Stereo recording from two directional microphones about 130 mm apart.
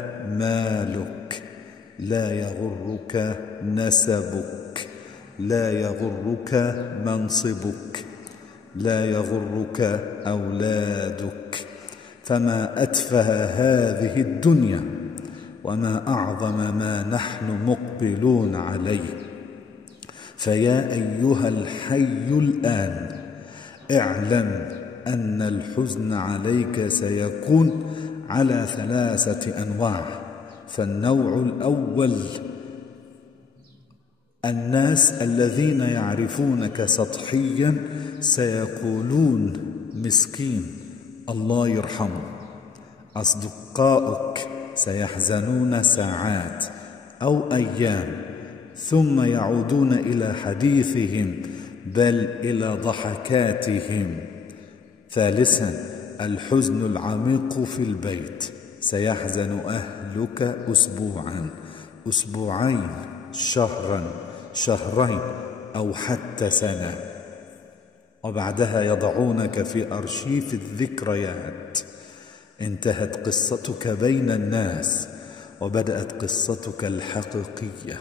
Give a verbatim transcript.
مالك، لا يغرك نسبك، لا يغرك منصبك، لا يغرك أولادك. فما أتفه هذه الدنيا وما أعظم ما نحن مقبلون عليه. فيا أيها الحي الآن اعلم أن الحزن عليك سيكون على ثلاثة أنواع. فالنوع الأول الناس الذين يعرفونك سطحيا سيقولون مسكين الله يرحمه. أصدقاؤك سيحزنون ساعات أو أيام ثم يعودون إلى حديثهم بل إلى ضحكاتهم. ثالثا الحزن العميق في البيت، سيحزن أهلك أسبوعا، أسبوعين، شهرا، شهرين أو حتى سنة، وبعدها يضعونك في أرشيف الذكريات. انتهت قصتك بين الناس وبدأت قصتك الحقيقية.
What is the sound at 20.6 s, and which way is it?
Speech, 35° left (ahead or behind).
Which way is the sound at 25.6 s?
35° left (ahead or behind).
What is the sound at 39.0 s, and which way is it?
A man's voice, 35° left (ahead or behind).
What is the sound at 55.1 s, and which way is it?
A man's voice, 40° left (ahead or behind).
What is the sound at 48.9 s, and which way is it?
A man's voice, 30° left (ahead or behind).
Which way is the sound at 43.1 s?
35° left (ahead or behind).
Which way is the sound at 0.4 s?
35° left (ahead or behind).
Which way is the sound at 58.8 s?
40° left (ahead or behind).